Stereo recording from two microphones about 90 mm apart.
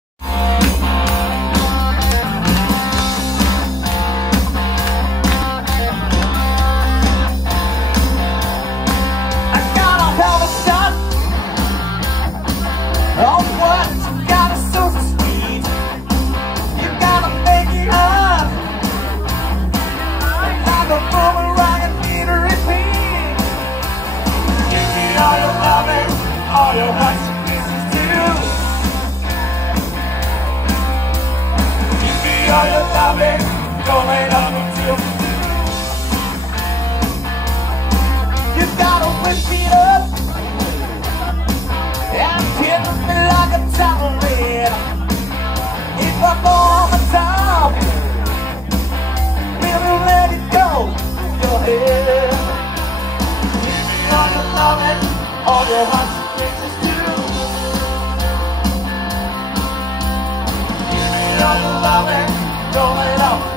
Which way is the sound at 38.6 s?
40° left (ahead or behind).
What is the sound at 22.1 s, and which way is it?
Music, 35° left (ahead or behind).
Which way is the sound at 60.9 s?
50° left (ahead or behind).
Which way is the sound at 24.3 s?
35° left (ahead or behind).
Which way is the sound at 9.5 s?
35° left (ahead or behind).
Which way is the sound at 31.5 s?
30° left (ahead or behind).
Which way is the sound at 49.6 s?
35° left (ahead or behind).